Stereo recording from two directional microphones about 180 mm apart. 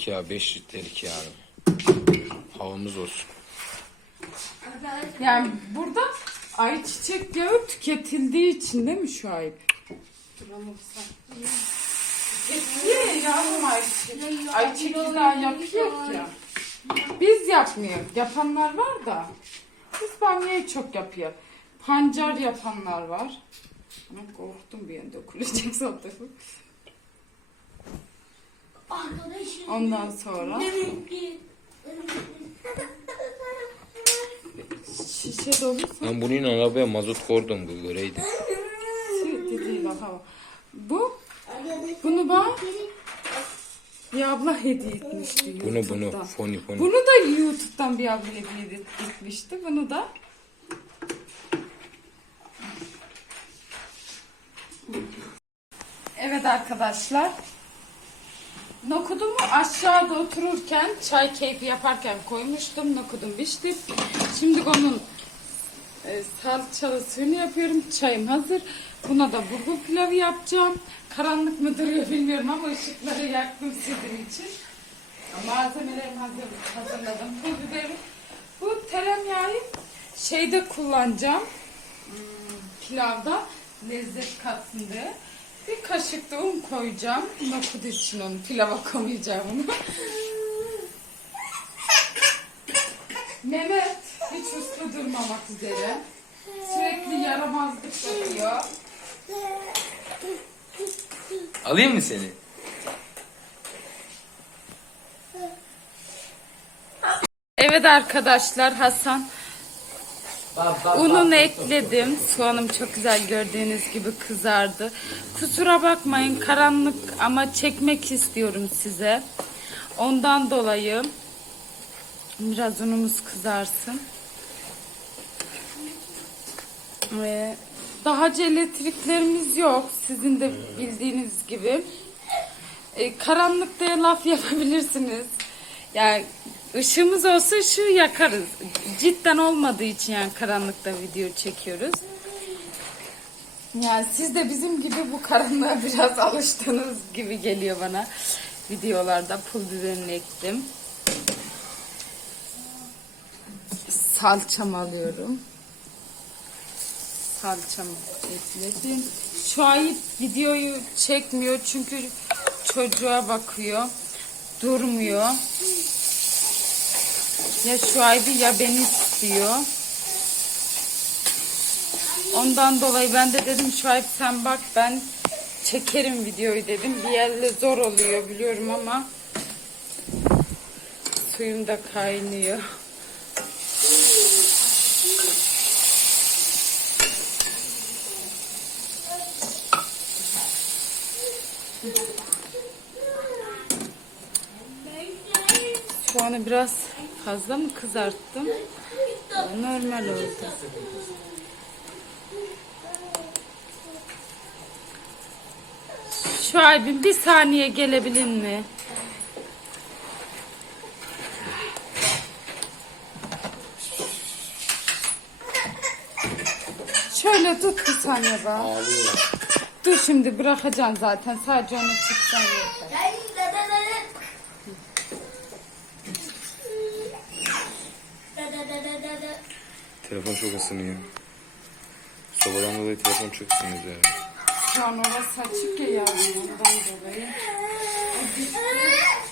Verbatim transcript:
Ya beş litrelik yani. Havamız olsun. Yani burada ayçiçek yağı tüketildiği için değil mi Şuayb? Tüketiliyor yavrum ayçiçek. Ayçiçek daha yapıyor ya. Biz yapmıyoruz. Yapanlar var da. Biz bamyayı çok yapıyor. Pancar yapanlar var. Ama korktum bir yanda dökülecek zaten. Ondan sonra şişe dolu. Ben bunun arabaya mazot koydum bu göreydi. Değil hava. Bu bunu bak. Bir abla hediye etmişti. Bunu YouTube'dan. bunu foni foni. Bunu da YouTube'dan bir abla hediye etmişti. Bunu da evet arkadaşlar. Nokudumu aşağıda otururken, çay keyfi yaparken koymuştum. Nokudum pişti. Şimdi onun e, salçalı suyunu yapıyorum. Çayım hazır. Buna da bulgur pilavı yapacağım. Karanlık mı duruyor bilmiyorum ama ışıkları yaktım sizin için. Malzemelerimi hazır, hazırladım. Pul biberi. Bu tereyağı şeyde kullanacağım. Hmm, pilavda lezzet katsın diye. Bir kaşık da un koyacağım. Nokudu için onu. Pilava koymayacağım onu. Mehmet hiç uslu durmamak üzere. Sürekli yaramazlık yapıyor. Alayım mı seni? Evet arkadaşlar, Hasan. Bak, bak, Ununu bak, ekledim. Bak, bak. Soğanım çok güzel gördüğünüz gibi kızardı. Kusura bakmayın, karanlık ama çekmek istiyorum size. Ondan dolayı biraz unumuz kızarsın. Ve daha önce elektriklerimiz yok. Sizin de bildiğiniz gibi. Ee, karanlıkta laf yapabilirsiniz. Yani ışığımız olsa ışığı yakarız. Cidden olmadığı için yani karanlıkta video çekiyoruz. Yani siz de bizim gibi bu karanlığa biraz alıştığınız gibi geliyor bana. Videolarda pul biberini ektim. Salçamı alıyorum. Salçamı ekledim. Şu ay videoyu çekmiyor çünkü çocuğa bakıyor. Durmuyor. Ya şu ay bir ya beni istiyor. Ondan dolayı ben de dedim şu ay sen bak ben çekerim videoyu dedim. Bir yerle zor oluyor biliyorum ama suyum da kaynıyor. Soğanı biraz fazla mı kızarttım? Normal oldu. Şuayb'im bir saniye gelebilir mi? Şöyle tut bir saniye bak. Dur şimdi bırakacaksın zaten. Sadece onu tutsan yeter. Telefon çok ısınıyor. Sobadan dolayı telefon çok ısınıyor yani. Şu an orası açık ya yavrum, ondan dolayı.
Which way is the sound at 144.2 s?
20° left (ahead or behind).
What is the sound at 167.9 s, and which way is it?
Speech, centre (ahead or behind).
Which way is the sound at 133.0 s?
Centre (ahead or behind).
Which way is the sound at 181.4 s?
Centre (ahead or behind).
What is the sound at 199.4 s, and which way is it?
A woman's voice, centre (ahead or behind).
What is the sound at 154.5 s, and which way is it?
A woman's voice, 15° left (ahead or behind).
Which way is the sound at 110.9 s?
Centre (ahead or behind).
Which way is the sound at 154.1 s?
25° left (ahead or behind).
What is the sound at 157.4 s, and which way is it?
A woman's voice, 15° left (ahead or behind).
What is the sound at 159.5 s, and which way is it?
Speech, 35° left (ahead or behind).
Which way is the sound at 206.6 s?
Centre (ahead or behind).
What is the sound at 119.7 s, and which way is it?
Speech, centre (ahead or behind).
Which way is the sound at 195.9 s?
20° right (ahead or behind).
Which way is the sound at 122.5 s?
Centre (ahead or behind).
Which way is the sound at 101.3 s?
Centre (ahead or behind).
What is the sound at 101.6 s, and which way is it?
A woman's voice, centre (ahead or behind).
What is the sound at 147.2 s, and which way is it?
Speech, centre (ahead or behind).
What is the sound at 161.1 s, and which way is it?
A woman's voice, 15° left (ahead or behind).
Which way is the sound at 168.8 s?
15° right (ahead or behind).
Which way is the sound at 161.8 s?
Centre (ahead or behind).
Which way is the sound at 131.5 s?
Centre (ahead or behind).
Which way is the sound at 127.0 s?
Centre (ahead or behind).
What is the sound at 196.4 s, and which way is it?
A woman's voice, centre (ahead or behind).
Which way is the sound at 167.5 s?
Centre (ahead or behind).